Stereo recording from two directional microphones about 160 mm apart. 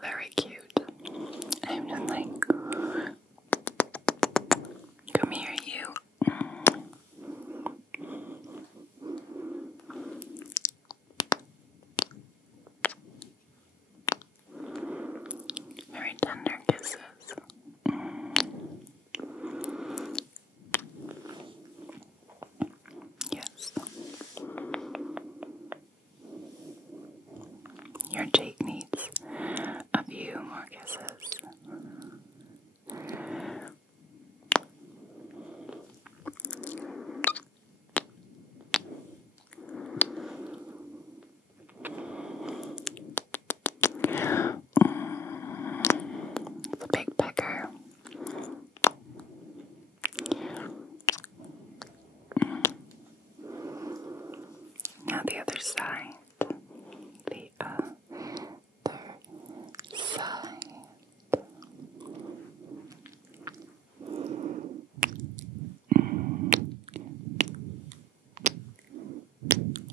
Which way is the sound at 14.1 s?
20° left (ahead or behind).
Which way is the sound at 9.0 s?
25° right (ahead or behind).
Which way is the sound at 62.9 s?
20° right (ahead or behind).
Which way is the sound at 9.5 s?
5° right (ahead or behind).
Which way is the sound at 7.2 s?
10° right (ahead or behind).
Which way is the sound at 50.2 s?
Centre (ahead or behind).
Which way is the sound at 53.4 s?
20° right (ahead or behind).